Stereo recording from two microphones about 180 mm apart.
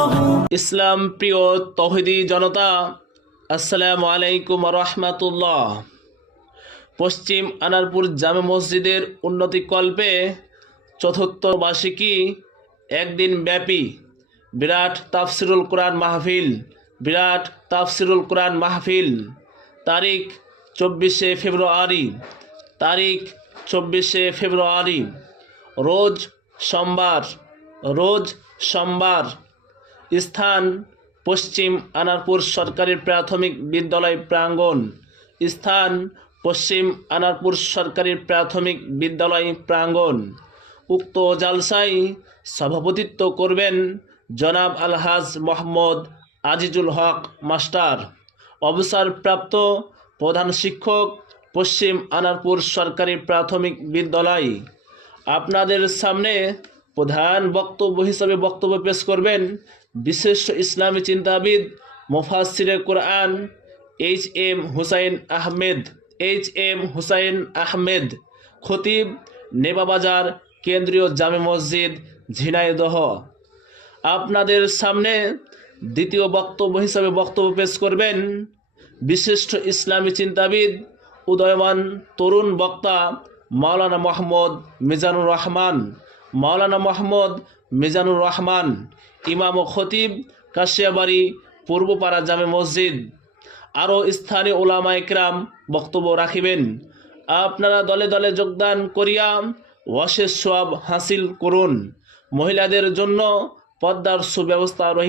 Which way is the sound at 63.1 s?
50° right (ahead or behind).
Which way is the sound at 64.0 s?
45° right (ahead or behind).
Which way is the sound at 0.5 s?
40° right (ahead or behind).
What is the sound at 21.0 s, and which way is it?
Speech, 45° right (ahead or behind).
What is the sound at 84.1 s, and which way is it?
A man's voice, 45° right (ahead or behind).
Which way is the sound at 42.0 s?
40° right (ahead or behind).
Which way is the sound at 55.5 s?
45° right (ahead or behind).